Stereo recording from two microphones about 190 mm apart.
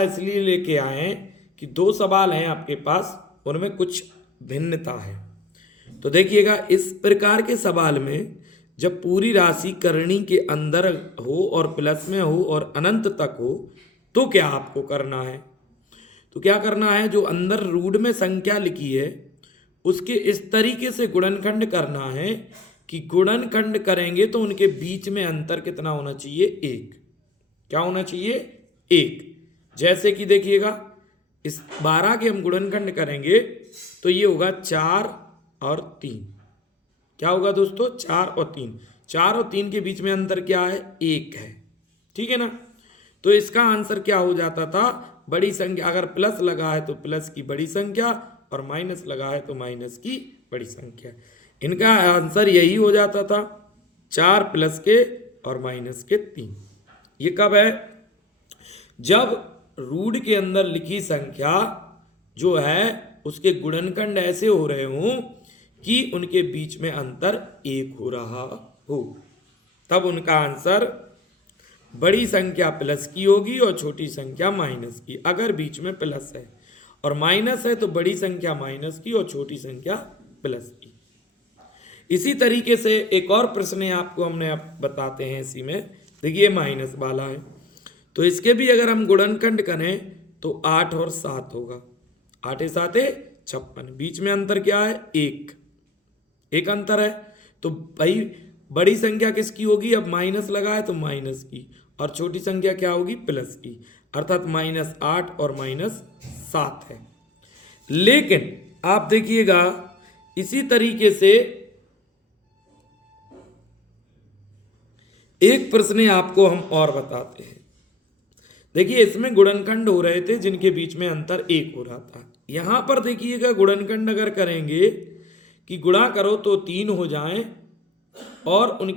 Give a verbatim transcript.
इसलिए लेके आए हैं कि दो सवाल हैं आपके पास, उनमें कुछ भिन्नता है। तो देखिएगा, इस प्रकार के सवाल में जब पूरी राशि करनी के अंदर हो और प्लस में हो और अनंत तक हो तो क्या आपको करना है? तो क्या करना है, जो अंदर रूढ़ में संख्या लिखी है उसके इस तरीके से गुणनखंड करना है कि गुणनखंड करेंगे तो उनके बीच में अंतर कितना होना चाहिए? एक। क्या होना चाहिए? एक। जैसे कि देखिएगा, इस बारह के हम गुणनखंड करेंगे तो ये होगा चार और तीन। क्या होगा दोस्तों? चार और तीन। चार और तीन के बीच में अंतर क्या है? एक है। ठीक है ना? तो इसका आंसर क्या हो जाता था? बड़ी संख्या, अगर प्लस लगा है तो प्लस की बड़ी संख्या और माइनस लगा है तो माइनस की बड़ी संख्या। इनका आंसर यही हो जाता था, चार प्लस के और माइनस के तीन। ये कब है? जब रूढ़ के अंदर लिखी संख्या जो है उसके गुणनखंड ऐसे हो रहे हों कि उनके बीच में अंतर एक हो रहा हो, तब उनका आंसर बड़ी संख्या प्लस की होगी और छोटी संख्या माइनस की। अगर बीच में प्लस है और माइनस है तो बड़ी संख्या माइनस की और छोटी संख्या प्लस की। इसी तरीके से एक और प्रश्न आपको हमने आप बताते हैं इसी में। देखिए, माइनस वाला है तो इसके भी अगर हम गुणनखंड करें तो आठ और सात होगा। आठ सात छप्पन। बीच में अंतर क्या है? एक। एक अंतर है तो भाई बड़ी संख्या किसकी होगी? अब माइनस लगा है तो माइनस की, और छोटी संख्या क्या होगी? प्लस की। अर्थात माइनस आठ और माइनस सात है। लेकिन आप देखिएगा, इसी तरीके से एक प्रश्न आपको हम और बताते हैं। देखिए, इसमें गुणनखंड हो रहे थे जिनके बीच में अंतर एक हो रहा था। यहां पर देखिएगा, गुणनखंड अगर करेंगे कि गुणा करो तो तीन हो जाएं और उनके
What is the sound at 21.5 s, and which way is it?
A man's voice, 40° left (ahead or behind).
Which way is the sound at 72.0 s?
45° left (ahead or behind).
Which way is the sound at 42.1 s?
40° left (ahead or behind).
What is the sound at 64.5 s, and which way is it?
A man's voice, 35° left (ahead or behind).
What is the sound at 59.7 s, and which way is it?
A man's voice, 35° left (ahead or behind).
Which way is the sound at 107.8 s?
45° left (ahead or behind).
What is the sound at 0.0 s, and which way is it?
A man's voice, 40° left (ahead or behind).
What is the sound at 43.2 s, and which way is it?
Speech, 45° left (ahead or behind).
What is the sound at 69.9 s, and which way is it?
A man's voice, 45° left (ahead or behind).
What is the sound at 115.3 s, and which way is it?
A man's voice, 40° left (ahead or behind).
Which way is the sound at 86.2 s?
45° left (ahead or behind).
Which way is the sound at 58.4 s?
35° left (ahead or behind).